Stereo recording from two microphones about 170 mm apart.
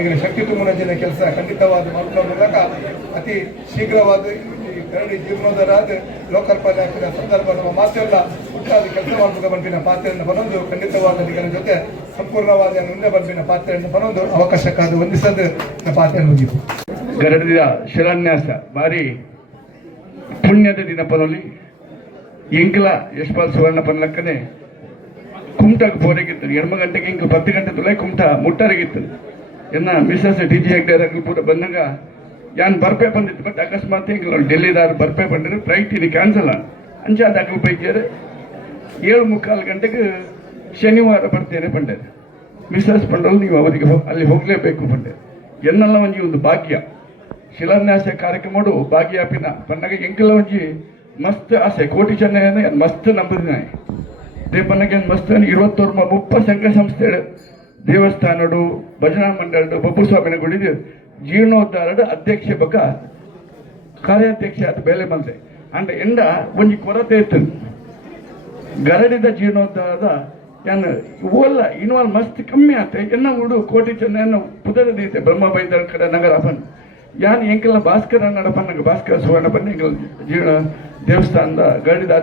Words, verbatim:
ಶಕ್ತಿ ತುಂಬುನ ಕೆಲಸ ಖಂಡಿತವಾದ ಮಾಡುವ ಮೂಲಕ ಅತಿ ಶೀಘ್ರವಾದ ಕರಡಿ ಜೀರ್ಣೋದ್ಧಾರ ಲೋಕಾರ್ಪಣೆ ಹಾಕಿದ ಸಂದರ್ಭ ನಮ್ಮ ಮಾತೆಲ್ಲ ಹುಟ್ಟಾದ ಕೆಲಸ ಮಾಡಬೇಕು ಬಂಪಿನ ಪಾತ್ರೆಯನ್ನು ಬರೋದು ಖಂಡಿತವಾದ ನಿಗನ ಜೊತೆ ಸಂಪೂರ್ಣವಾದ ಮುಂದೆ ಬಂಪಿನ ಪಾತ್ರೆಯನ್ನು ಬರೋದು ಅವಕಾಶಕ್ಕಾದ ಹೊಂದಿಸದು ಪಾತ್ರೆ ಮುಗಿತು ಗರಡಿಯ ಶಿಲಾನ್ಯಾಸ ಬಾರಿ ಪುಣ್ಯದ ದಿನ ಪನೊಲಿ ಎಂಕಲ ಯಶ್ಪಾಲ್ ಸುವರ್ಣ ಪನಲಕ್ಕನೆ ಕುಮಟಾಗ ಪೋರೆಗಿತ್ತು ಎಣ್ಮ ಗಂಟೆಗೆ ಇಂಕ ಪತ್ತು ಗಂಟೆ ತುಲೆ ಕುಮಟ ಮುಟ್ಟಾರಿಗಿತ್ತು ಎನ್ನ ಮಿಸಸ್ ಡಿ ಜಿ ಹೆಗ್ಡೇರ್ ಪೂರ ಬಂದಾಗ ಯಾನ್ ಬರ್ಪೆ ಬಂದಿತ್ತು ಬಟ್ ಅಕಸ್ಮಾತ್ ಹಿಂಗೆ ಡೆಲ್ಲಿದಾರು ಬರ್ಪೆ ಬಂದ್ರೆ ಫ್ಲೈಟ್ ಇದು ಕ್ಯಾನ್ಸಲ್ ಆನ್ ಅಂಚಾದ ಅಕ್ಕ ಬೈತಾರೆ ಏಳು ಮುಕ್ಕಾಲು ಗಂಟೆಗೆ ಶನಿವಾರ ಬರ್ತೇನೆ ಬಂಡೆ ಮಿಸಸ್ ಪಂಡಲ್ ನೀವು ಅವರಿಗೆ ಅಲ್ಲಿ ಹೋಗಲೇಬೇಕು ಬಂಡೆ ಎನ್ನೆಲ್ಲ ಒಂಜಿ ಒಂದು ಭಾಗ್ಯ ಶಿಲಾನ್ಯಾಸ ಕಾರ್ಯಕ್ರಮಡು ಭಾಗ್ಯಾಪಿನ ಪನ್ನಗೆ ಎಂಕೆಲ್ಲ ಒಂಜಿ ಮಸ್ತ್ ಆಸೆ ಕೋಟಿ ಚೆನ್ನೈ ಮಸ್ತ್ ನಂಬುದಿನ ದೇ ಪನ್ನಗೆ ಮಸ್ತ್ ಇರುವತ್ತೋರ್ಮ ಮುಪ್ಪ ಸಂಘ ಸಂಸ್ಥೆ ದೇವಸ್ಥಾನಡು ಭಜನಾ ಮಂಡಳಡು ಬಬ್ಬು ಸ್ವಾಮಿನ ಗುಡಿದು ಜೀರ್ಣೋದ್ಧಾರದ ಅಧ್ಯಕ್ಷ ಬಕ ಕಾರ್ಯಾಧ್ಯಕ್ಷ ಅದು ಬೇಲೆ ಬಂದೆ ಅಂಡ್ ಎಂಡ ಒಂಜಿ ಕೊರತೆ ಇತ್ತು ಗರಡಿದ ಜೀರ್ಣೋದ್ಧಾರದ ಏನು ಇವೆಲ್ಲ ಇನ್ವಾಲ್ವ್ ಮಸ್ತ್ ಕಮ್ಮಿ ಆತೆ ಎನ್ನ ಉಡು ಕೋಟಿ ಚೆನ್ನ ಪುದರ ದೀತೆ ಬ್ರಹ್ಮ ಬೈದಳ ಕಡೆ ನಗರ ಅಪನ್ ಯಾನ್ ಎಂಕೆಲ್ಲ ಭಾಸ್ಕರ ನಡಪನ್ನಾಗ ಭಾಸ್ಕರ ಸುವರ್ಣ ಬನ್ನಿ ಜೀರ್ಣ ದೇವಸ್ಥಾನದ ಗರಡಿದ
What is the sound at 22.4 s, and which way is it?
A man's voice, 70° left (ahead or behind).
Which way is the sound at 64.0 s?
90° left.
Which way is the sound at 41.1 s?
75° left (ahead or behind).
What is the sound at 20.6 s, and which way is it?
A man's voice, 70° left (ahead or behind).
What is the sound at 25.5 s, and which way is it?
A man's voice, 70° left (ahead or behind).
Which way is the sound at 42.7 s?
70° left (ahead or behind).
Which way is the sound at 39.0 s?
70° left (ahead or behind).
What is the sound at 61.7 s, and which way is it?
A man's voice, 70° left (ahead or behind).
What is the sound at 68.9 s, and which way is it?
A man's voice, 90° left.